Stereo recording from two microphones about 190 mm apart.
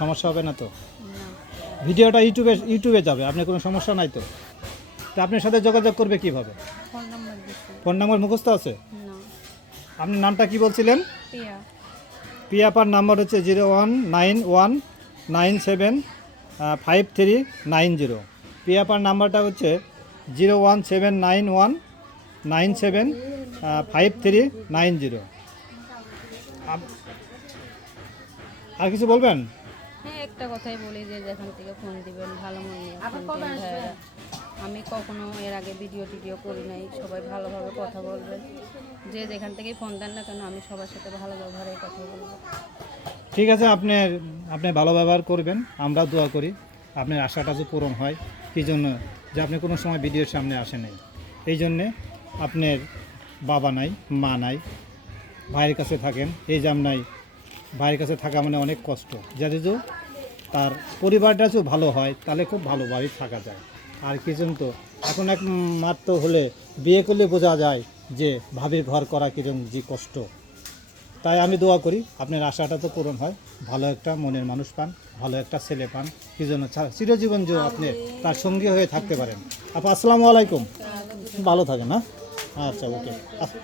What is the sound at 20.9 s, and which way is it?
Speech, 45° left (ahead or behind).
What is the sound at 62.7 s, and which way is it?
Speech, 50° left (ahead or behind).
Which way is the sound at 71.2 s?
35° left (ahead or behind).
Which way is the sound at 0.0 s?
40° left (ahead or behind).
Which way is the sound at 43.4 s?
45° left (ahead or behind).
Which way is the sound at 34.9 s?
5° left (ahead or behind).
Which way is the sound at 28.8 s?
40° left (ahead or behind).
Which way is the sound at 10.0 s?
50° left (ahead or behind).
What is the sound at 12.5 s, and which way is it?
Speech, 40° left (ahead or behind).